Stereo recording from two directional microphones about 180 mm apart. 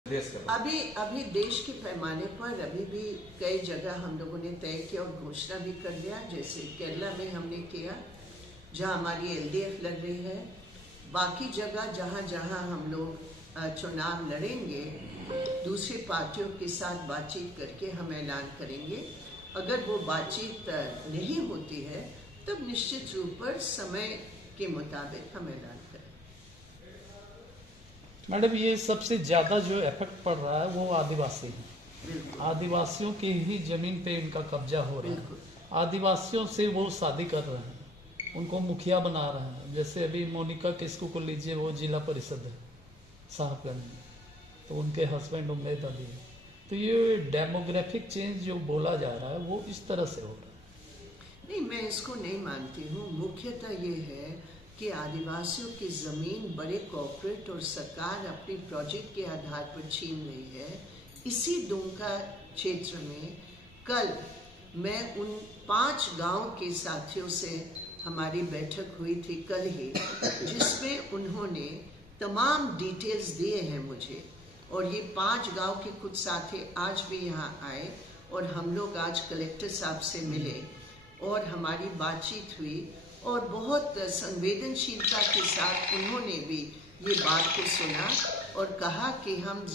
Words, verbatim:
अभी अभी देश के पैमाने पर अभी भी कई जगह हम लोगों ने तय किया और घोषणा भी कर दिया। जैसे केरला में हमने किया जहां हमारी एलडीएफ लड़ रही है। बाकी जगह जहां जहां हम लोग चुनाव लड़ेंगे दूसरी पार्टियों के साथ बातचीत करके हम ऐलान करेंगे। अगर वो बातचीत नहीं होती है तब निश्चित रूप पर समय के मुताबिक हम ऐलान करें। मैडम, ये सबसे ज्यादा जो इफेक्ट पड़ रहा है वो आदिवासी हैं। आदिवासियों की ही जमीन पे इनका कब्जा हो रहा है। आदिवासियों से वो शादी कर रहे हैं, उनको मुखिया बना रहे हैं। जैसे अभी मोनिका किस्कू को लीजिए, वो जिला परिषद है साहबगंज में, तो उनके हस्बैंड उम्मीद अली है। तो ये डेमोग्राफिक चेंज जो बोला जा रहा है वो इस तरह से हो रहा है। नहीं, मैं इसको नहीं मानती हूँ। मुख्यतः ये है कि आदिवासियों की जमीन बड़े कॉर्पोरेट और सरकार अपनी प्रोजेक्ट के आधार पर छीन रही है। इसी दुमका क्षेत्र में कल मैं उन पांच गांव के साथियों से हमारी बैठक हुई थी कल ही, जिसमें उन्होंने तमाम डिटेल्स दिए हैं मुझे। और ये पांच गांव के कुछ साथी आज भी यहाँ आए और हम लोग आज कलेक्टर साहब से मिले और हमारी बातचीत हुई और बहुत संवेदनशीलता के साथ उन्होंने भी ये बात को सुना और कहा कि हम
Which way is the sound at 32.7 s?
35° right (ahead or behind).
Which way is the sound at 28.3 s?
35° right (ahead or behind).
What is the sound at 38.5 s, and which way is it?
A man's voice, 35° right (ahead or behind).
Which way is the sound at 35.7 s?
35° right (ahead or behind).